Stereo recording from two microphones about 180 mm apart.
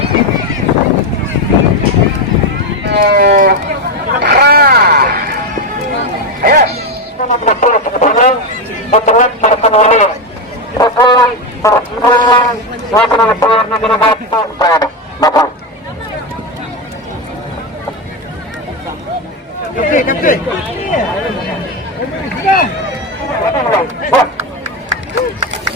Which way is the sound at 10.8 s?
20° left (ahead or behind).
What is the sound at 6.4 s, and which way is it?
Music, 55° right (ahead or behind).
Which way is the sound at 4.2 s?
60° right (ahead or behind).